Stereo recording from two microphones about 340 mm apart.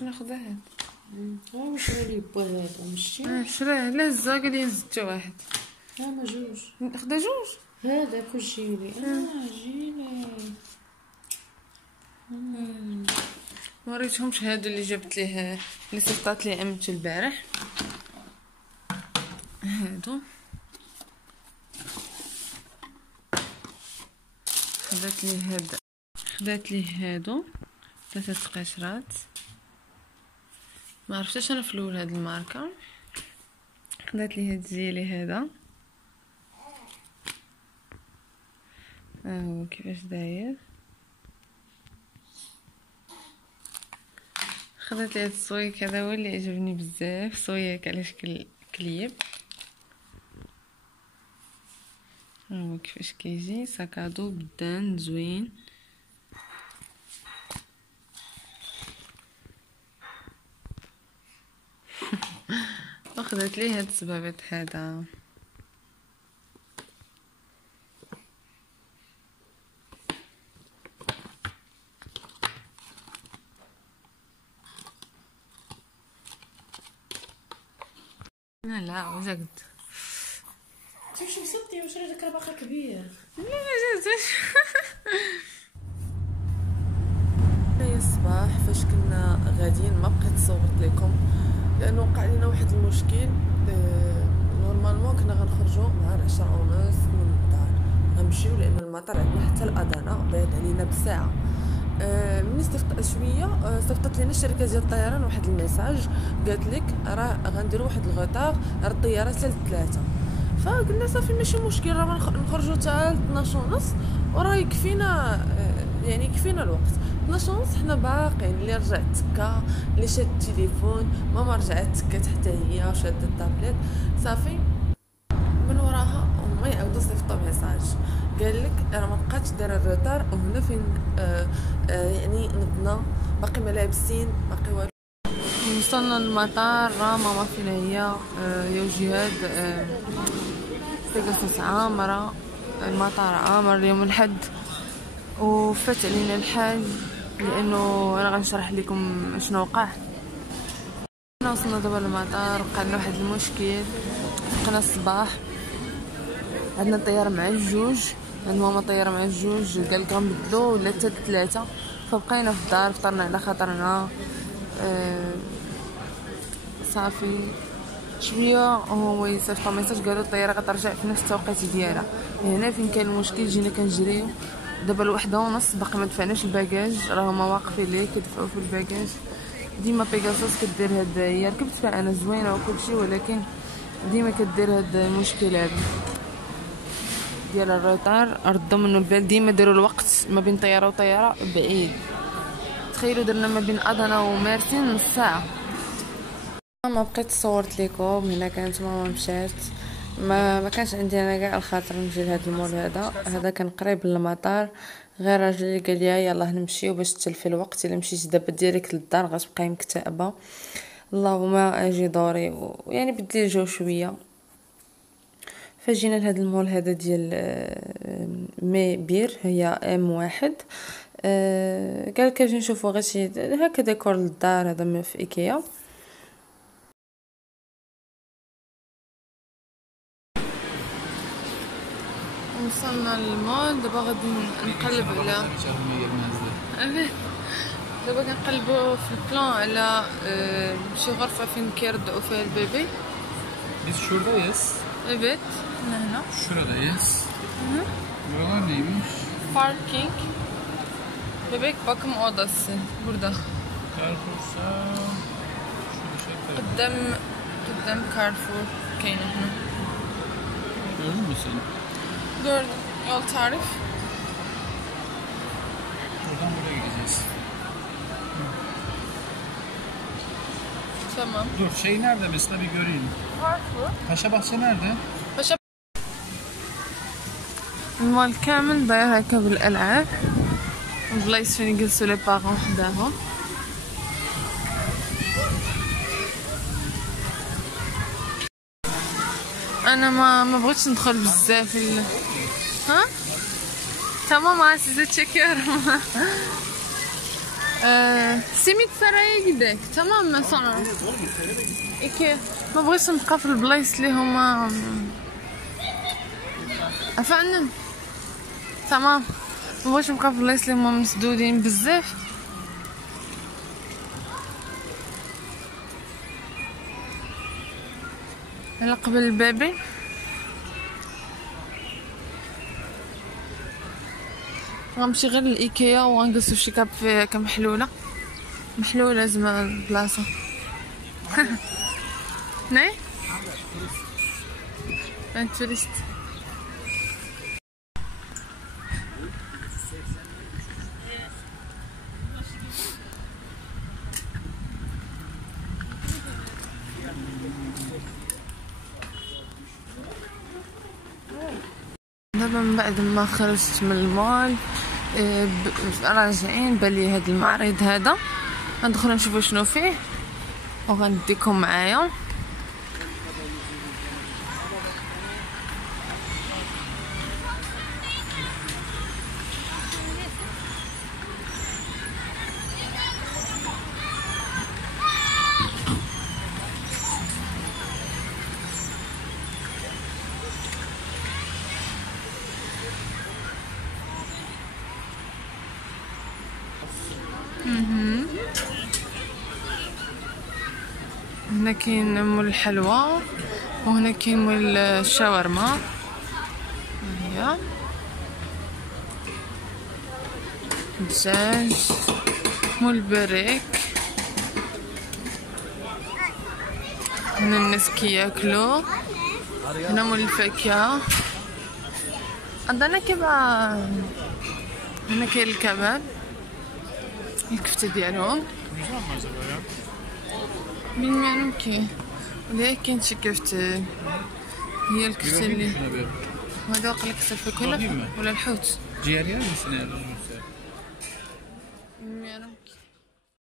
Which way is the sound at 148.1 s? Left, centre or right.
Centre.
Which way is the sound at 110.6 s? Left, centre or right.
Centre.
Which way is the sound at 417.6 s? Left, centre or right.
Centre.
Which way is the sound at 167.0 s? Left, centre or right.
Centre.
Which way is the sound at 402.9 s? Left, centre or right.
Centre.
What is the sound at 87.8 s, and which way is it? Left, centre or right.
Speech, centre.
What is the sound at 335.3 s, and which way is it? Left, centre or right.
Speech, centre.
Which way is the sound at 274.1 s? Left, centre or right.
Right.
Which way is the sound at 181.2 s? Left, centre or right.
Centre.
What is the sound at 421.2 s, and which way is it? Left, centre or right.
Speech, centre.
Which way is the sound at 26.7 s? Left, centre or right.
Left.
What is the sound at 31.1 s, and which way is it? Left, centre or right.
Speech, centre.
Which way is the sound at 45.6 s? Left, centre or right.
Centre.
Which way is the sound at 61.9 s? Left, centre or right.
Centre.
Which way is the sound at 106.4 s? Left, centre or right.
Centre.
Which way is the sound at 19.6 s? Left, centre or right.
Centre.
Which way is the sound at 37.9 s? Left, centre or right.
Left.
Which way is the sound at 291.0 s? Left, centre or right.
Left.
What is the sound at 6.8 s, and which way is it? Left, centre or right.
A woman's voice, centre.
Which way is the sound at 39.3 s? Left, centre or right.
Centre.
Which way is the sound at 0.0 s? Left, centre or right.
Centre.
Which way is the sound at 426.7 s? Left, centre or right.
Centre.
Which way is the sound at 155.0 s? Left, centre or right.
Centre.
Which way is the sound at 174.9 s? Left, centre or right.
Centre.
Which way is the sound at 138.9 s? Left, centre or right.
Centre.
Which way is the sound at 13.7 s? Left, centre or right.
Centre.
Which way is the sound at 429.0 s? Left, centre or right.
Right.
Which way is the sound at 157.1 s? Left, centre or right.
Centre.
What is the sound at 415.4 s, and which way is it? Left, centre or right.
Speech, centre.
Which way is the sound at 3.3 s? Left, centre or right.
Centre.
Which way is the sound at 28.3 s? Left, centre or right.
Centre.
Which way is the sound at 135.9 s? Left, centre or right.
Centre.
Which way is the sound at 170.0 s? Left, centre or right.
Centre.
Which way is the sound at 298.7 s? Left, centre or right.
Left.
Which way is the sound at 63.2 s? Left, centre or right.
Centre.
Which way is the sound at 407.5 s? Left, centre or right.
Centre.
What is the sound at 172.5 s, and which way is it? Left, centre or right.
Speech, centre.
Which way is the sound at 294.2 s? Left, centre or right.
Centre.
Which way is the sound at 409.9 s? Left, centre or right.
Centre.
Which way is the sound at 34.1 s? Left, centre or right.
Centre.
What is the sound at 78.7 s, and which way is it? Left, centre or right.
Speech, centre.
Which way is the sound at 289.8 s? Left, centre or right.
Centre.